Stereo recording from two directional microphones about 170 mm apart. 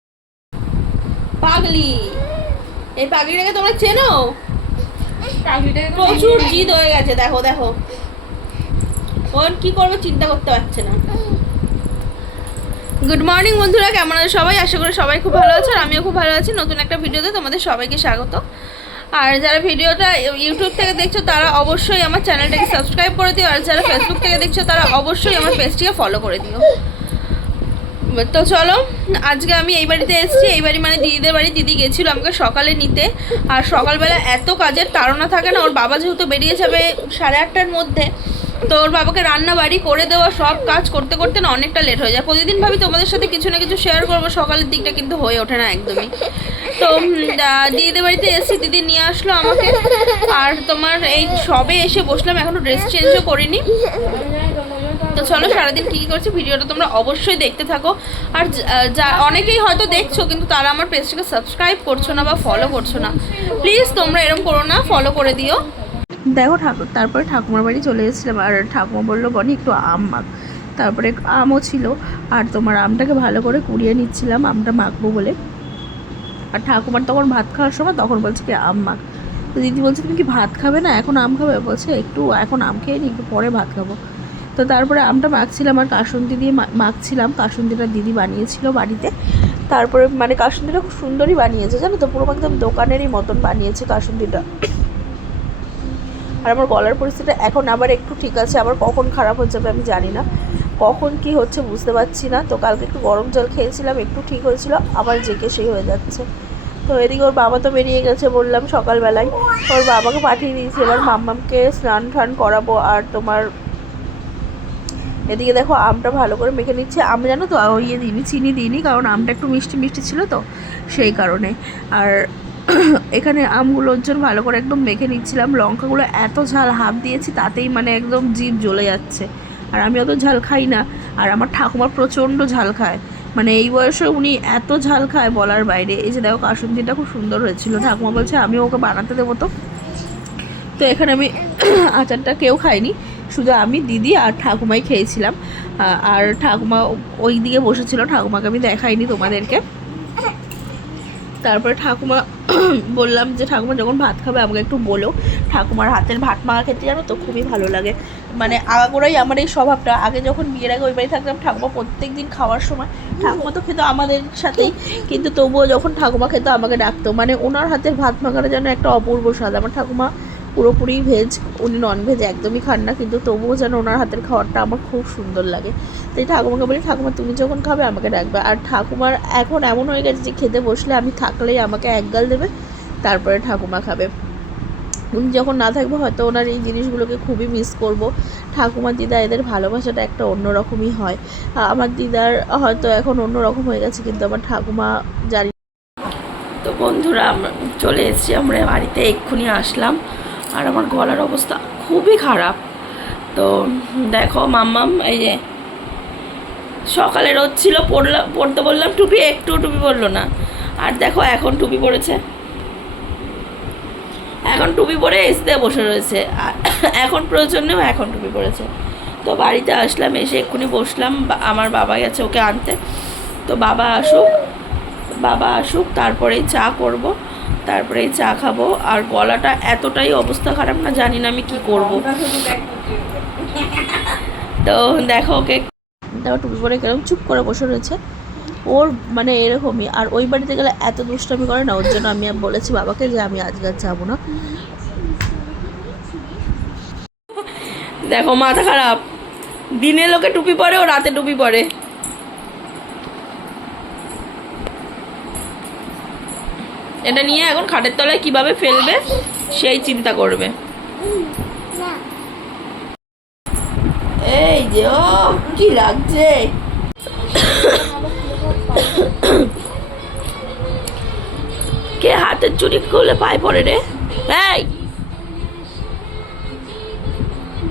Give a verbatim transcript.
পাগলি, এই পাগলিটাকে তোমরা চেনো? প্রচুর জিদ হয়ে গেছে, দেখো দেখো ওর কি করবে চিন্তা করতে পারছে না। গুড মর্নিং বন্ধুরা, কেমন আছে সবাই? আশা করি সবাই খুব ভালো আছে, আর আমিও খুব ভালো আছি। নতুন একটা ভিডিওতে তোমাদের সবাইকে স্বাগত। আর যারা ভিডিওটা ইউটিউব থেকে দেখছো তারা অবশ্যই আমার চ্যানেলটাকে সাবস্ক্রাইব করে দিও, আর যারা ফেসবুক থেকে দেখছো তারা অবশ্যই আমার পেজটিকে ফলো করে দিও। তো চলো, আজকে আমি এই বাড়িতে এসেছি। এই বাড়ি মানে দিদিদের বাড়ি। দিদি গেছিলো আমাকে সকালে নিতে, আর সকালবেলা এত কাজের তাড়না থাকে না। ওর বাবা যেহেতু বেরিয়ে যাবে সাড়ে আটটার মধ্যে, তো ওর বাবাকে রান্না বাড়ি করে দেওয়া সব কাজ করতে করতে না অনেকটা লেট হয়ে যায়। প্রতিদিন ভাবি তোমাদের সাথে কিছু না কিছু শেয়ার করবো, সকালের দিকটা কিন্তু হয়ে ওঠে না একদমই। তো দিদিদের বাড়িতে এসেছি, দিদি নিয়ে আসলো আমাকে। আর তোমার এই সবে এসে বসলাম, এখনও ড্রেস চেঞ্জও করিনি। তো চলো সারাদিন কী কী করছি ভিডিওটা তোমরা অবশ্যই দেখতে থাকো। আর যা অনেকেই হয়তো দেখছো কিন্তু তারা আমার পেজটাকে সাবস্ক্রাইব করছো না বা ফলো করছো না, প্লিজ তোমরা এরকম করো না, ফলো করে দিও। দেখো ঠাকুর, তারপরে ঠাকুমার বাড়ি চলে এসেছিলাম, আর ঠাকুমা বললো বনি একটু আম মাখ। তারপরে আমও ছিল, আর তোমার আমটাকে ভালো করে কুড়িয়ে নিচ্ছিলাম আমটা মাখবো বলে। আর ঠাকুমার তখন ভাত খাওয়ার সময় তখন বলছে কি আম মাখ। তো দিদি বলছে তুমি কি ভাত খাবে না, এখন আম খাবে? বলছে একটু এখন আম খেয়ে নি, একটু পরে ভাত খাবো। তো তারপরে আমটা মাখছিলাম, আর কাসুন্দি দিয়ে মাখছিলাম। কাসুন্দিটা দিদি বানিয়েছিল বাড়িতে। তারপরে মানে কাসুন্দিটা খুব সুন্দরই বানিয়েছে, জানো তো, পুরো একদম দোকানেরই মতন বানিয়েছে কাসুন্দিটা। আর আমার গলার পরিস্থিতি এখন আবার একটু ঠিক আছে, আবার কখন খারাপ হয়ে যাবে আমি জানি না, কখন কি হচ্ছে বুঝতে পারছি না। তো কালকে একটু গরম জল খেয়েছিলাম, একটু ঠিক হয়েছিল, আবার জেকে সেই হয়ে যাচ্ছে। তো এদিকে ওর বাবা তো বেরিয়ে গেছে বললাম সকালবেলায়, ওর বাবাকে পাঠিয়ে দিয়েছি। এবার মাম্মামকে স্নান টান করাবো। আর তোমার এদিকে দেখো আমটা ভালো করে মেখে নিচ্ছে। আমি জানো তো ইয়ে দিইনি, চিনি দিইনি, কারণ আমটা একটু মিষ্টি মিষ্টি ছিল তো সেই কারণে। আর এখানে আমগুলোর জন্য ভালো করে একদম মেখে নিচ্ছিলাম। লঙ্কাগুলো এত ঝাল হাফ দিয়েছি, তাতেই মানে একদম জিভ জ্বলে যাচ্ছে। আর আমি অত ঝাল খাই না, আর আমার ঠাকুমা প্রচণ্ড ঝাল খায়, মানে এই বয়সে উনি এত ঝাল খায় বলার বাইরে। এই যে দেখো কাসুন্দিটা খুব সুন্দর হয়েছিল, ঠাকুমা বলছে আমি ওকে বানাতে দেবো। তো তো এখানে আমি আচারটা কেউ খাইনি, শুধু আমি, দিদি আর ঠাকুমাই খেয়েছিলাম। আর ঠাকুমা ওই দিকে বসেছিল, ঠাকুমাকে আমি দেখাইনি তোমাদেরকে। তারপরে ঠাকুমা বললাম যে ঠাকুমা যখন ভাত খাবে আমাকে একটু বলো। ঠাকুমার হাতের ভাত মাখা খেতে জানো তো খুবই ভালো লাগে। মানে আগাগোড়াই আমার এই স্বভাবটা। আগে যখন বিয়ের আগে ওই বাড়ি থাকতাম, ঠাকুমা প্রত্যেক দিন খাওয়ার সময়, ঠাকুমা তো খেতো আমাদের সাথেই, কিন্তু তবুও যখন ঠাকুমা খেতো আমাকে ডাকতো। মানে ওনার হাতের ভাত মাখাটা যেন একটা অপূর্ব স্বাদ। আমার ঠাকুমা পুরোপুরি ভেজ, উনি ননভেজ একদমই খান না, কিন্তু তবুও যেন ওনার হাতের খাবারটা আমার খুব সুন্দর লাগে। তাই ঠাকুমাকে বলি ঠাকুমা তুমি যখন খাবে আমাকে ডাকবে। আর ঠাকুমার এখন এমন হয়ে গেছে যে খেতে বসলে আমি থাকলেই আমাকে এক গাল দেবে, তারপরে ঠাকুমা খাবে। উনি যখন না থাকবে হয়তো ওনার এই জিনিসগুলোকে খুবই মিস করব। ঠাকুমার দিদা এদের ভালোবাসাটা একটা অন্যরকমই হয়। আমার দিদার হয়তো এখন অন্যরকম হয়ে গেছে, কিন্তু আমার ঠাকুমা জানি। তো বন্ধুরা আমরা চলে এসেছি, আমরা বাড়িতে এক্ষুনি আসলাম। আর আমার গলার অবস্থা খুবই খারাপ। তো দেখো মাম্মাম এই যে সকালে রোদ ছিল, পড়লাম পড়তে বললাম টুপি, একটু টুপি পরলো না। আর দেখো এখন টুপি পরেছে, এখন টুপি পরে এসতে বসে রয়েছে। আর এখন প্রয়োজনেও এখন টুপি পরেছে। তো বাড়িতে আসলাম, এসে এক্ষুনি বসলাম। আমার বাবা গেছে ওকে আনতে। তো বাবা আসুক, বাবা আসুক তারপরেই চা করব, তারপরে চা খাবো। আর গলাটা এতটাই অবস্থা খারাপ না, জানি না আমি কি করব। তো দেখো ওকে দেখো টুপি পরে কেরকম চুপ করে বসে রয়েছে, ওর মানে এরকমই। আর ওই বাড়িতে গেলে এত দুষ্টামি করে না, ওর জন্য আমি বলেছি বাবাকে যে আমি আজকে আর যাবো না। দেখো মাথা খারাপ, দিনে লোকে টুপি পরে, ও রাতে টুপি পরে। এটা নিয়ে এখন খাটের তলায় কিভাবে ফেলবে সেই চিন্তা করবে। এই যে ও কি লাগছে, কে হাতের চুরি করলে পায়ে পড়ে রে? এই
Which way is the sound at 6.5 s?
35° right (ahead or behind).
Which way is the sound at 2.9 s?
35° right (ahead or behind).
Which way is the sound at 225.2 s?
10° right (ahead or behind).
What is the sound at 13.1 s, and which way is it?
A woman's voice, centre (ahead or behind).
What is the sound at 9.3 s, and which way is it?
Speech, 40° right (ahead or behind).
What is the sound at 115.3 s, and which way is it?
A woman's voice, 15° right (ahead or behind).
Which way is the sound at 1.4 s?
30° right (ahead or behind).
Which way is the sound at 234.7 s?
Centre (ahead or behind).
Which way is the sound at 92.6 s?
15° right (ahead or behind).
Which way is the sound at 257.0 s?
Centre (ahead or behind).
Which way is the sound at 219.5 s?
Centre (ahead or behind).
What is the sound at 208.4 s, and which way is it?
Speech, 10° right (ahead or behind).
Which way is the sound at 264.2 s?
30° right (ahead or behind).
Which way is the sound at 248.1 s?
Centre (ahead or behind).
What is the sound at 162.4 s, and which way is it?
Speech, centre (ahead or behind).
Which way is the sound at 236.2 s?
15° right (ahead or behind).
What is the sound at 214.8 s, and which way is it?
Speech, centre (ahead or behind).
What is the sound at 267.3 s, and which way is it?
Cough, centre (ahead or behind).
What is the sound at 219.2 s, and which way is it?
Speech, 20° left (ahead or behind).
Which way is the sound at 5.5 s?
70° left (ahead or behind).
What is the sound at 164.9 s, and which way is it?
Speech, 5° right (ahead or behind).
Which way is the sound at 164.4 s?
20° right (ahead or behind).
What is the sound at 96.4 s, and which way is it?
A woman's voice, 10° right (ahead or behind).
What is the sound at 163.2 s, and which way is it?
Speech, 15° right (ahead or behind).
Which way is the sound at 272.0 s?
10° left (ahead or behind).